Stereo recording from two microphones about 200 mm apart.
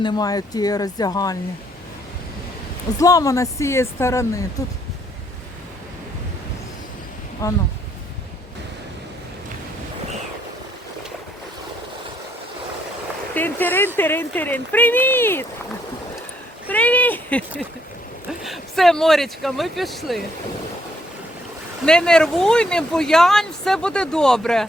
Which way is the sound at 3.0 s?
15° left (ahead or behind).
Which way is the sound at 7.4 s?
15° left (ahead or behind).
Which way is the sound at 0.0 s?
20° left (ahead or behind).